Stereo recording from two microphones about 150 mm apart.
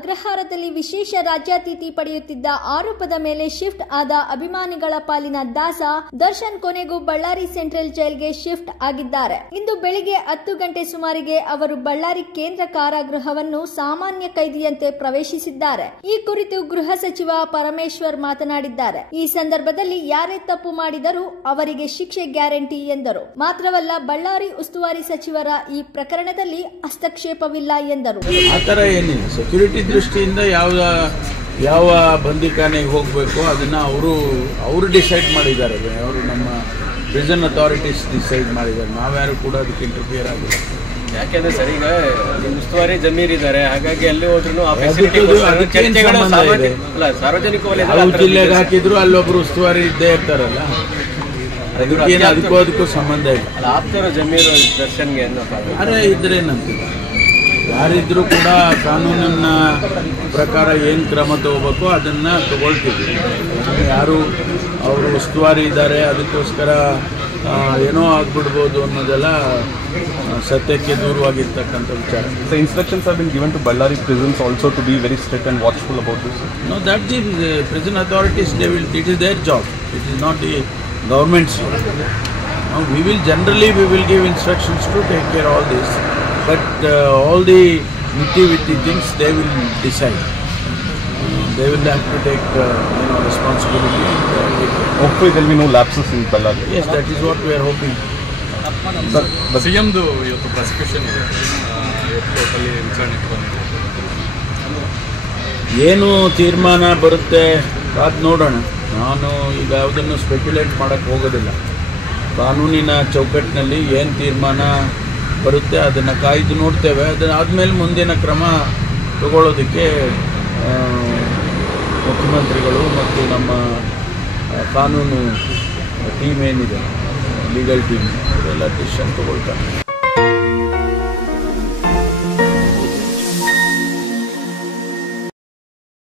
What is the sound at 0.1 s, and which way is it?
A woman's voice, 30° left (ahead or behind).